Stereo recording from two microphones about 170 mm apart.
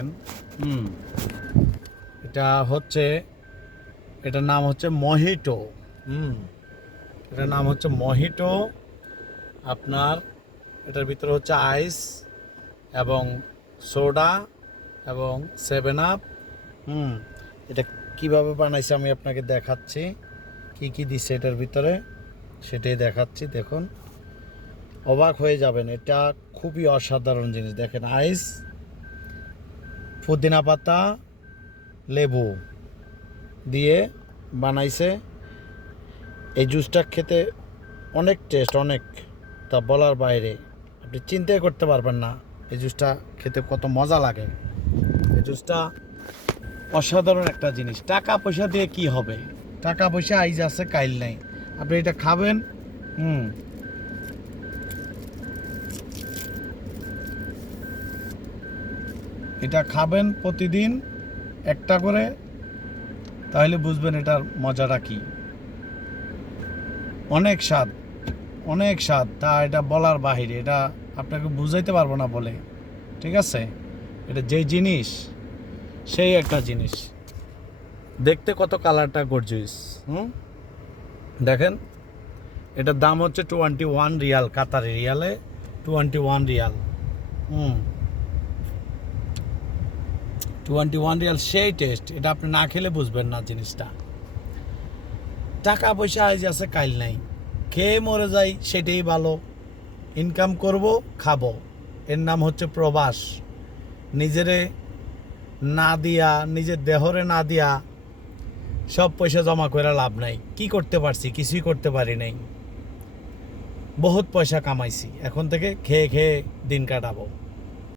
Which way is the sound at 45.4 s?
15° left (ahead or behind).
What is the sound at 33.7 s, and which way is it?
A man's voice, 45° left (ahead or behind).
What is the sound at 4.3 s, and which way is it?
Speech, 30° left (ahead or behind).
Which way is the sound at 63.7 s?
40° left (ahead or behind).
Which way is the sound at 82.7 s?
45° left (ahead or behind).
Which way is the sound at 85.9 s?
35° left (ahead or behind).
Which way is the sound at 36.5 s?
40° left (ahead or behind).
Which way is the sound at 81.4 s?
35° left (ahead or behind).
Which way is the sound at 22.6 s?
65° left (ahead or behind).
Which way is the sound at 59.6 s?
Centre (ahead or behind).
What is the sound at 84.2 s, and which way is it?
Speech, 20° left (ahead or behind).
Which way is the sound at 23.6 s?
60° left (ahead or behind).